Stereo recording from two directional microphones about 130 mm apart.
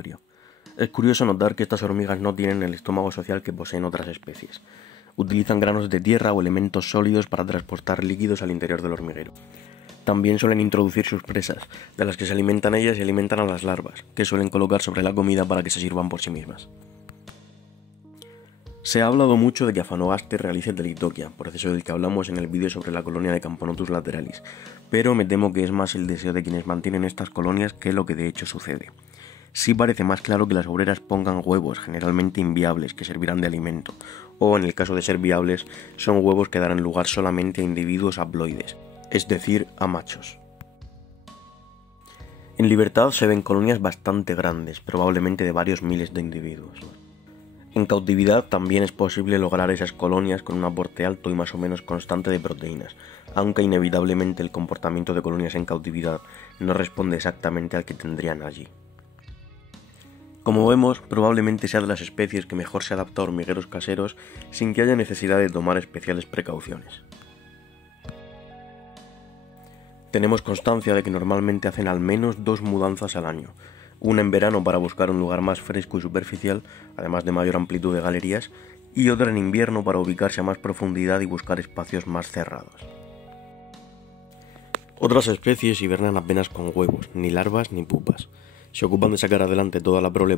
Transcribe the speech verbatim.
Es curioso notar que estas hormigas no tienen el estómago social que poseen otras especies. Utilizan granos de tierra o elementos sólidos para transportar líquidos al interior del hormiguero. También suelen introducir sus presas, de las que se alimentan ellas y alimentan a las larvas, que suelen colocar sobre la comida para que se sirvan por sí mismas. Se ha hablado mucho de que Aphanogaster realice telitoquia, proceso del que hablamos en el vídeo sobre la colonia de Camponotus lateralis, pero me temo que es más el deseo de quienes mantienen estas colonias que lo que de hecho sucede. Sí parece más claro que las obreras pongan huevos, generalmente inviables, que servirán de alimento, o en el caso de ser viables, son huevos que darán lugar solamente a individuos haploides, es decir, a machos. En libertad se ven colonias bastante grandes, probablemente de varios miles de individuos. En cautividad también es posible lograr esas colonias con un aporte alto y más o menos constante de proteínas, aunque inevitablemente el comportamiento de colonias en cautividad no responde exactamente al que tendrían allí. Como vemos, probablemente sea de las especies que mejor se adapta a hormigueros caseros sin que haya necesidad de tomar especiales precauciones. Tenemos constancia de que normalmente hacen al menos dos mudanzas al año, una en verano para buscar un lugar más fresco y superficial, además de mayor amplitud de galerías, y otra en invierno para ubicarse a más profundidad y buscar espacios más cerrados. Otras especies hibernan apenas con huevos, ni larvas ni pupas. Se ocupan de sacar adelante toda la prole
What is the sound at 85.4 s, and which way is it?
Speech, 85° left.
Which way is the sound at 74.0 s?
30° left (ahead or behind).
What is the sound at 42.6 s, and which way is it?
Speech, 20° left (ahead or behind).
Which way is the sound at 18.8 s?
30° left (ahead or behind).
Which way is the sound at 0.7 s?
30° left (ahead or behind).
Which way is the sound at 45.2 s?
25° left (ahead or behind).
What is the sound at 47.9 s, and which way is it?
Speech, 40° left (ahead or behind).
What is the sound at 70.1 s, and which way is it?
Speech, 40° left (ahead or behind).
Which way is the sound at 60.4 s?
15° left (ahead or behind).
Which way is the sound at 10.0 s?
40° left (ahead or behind).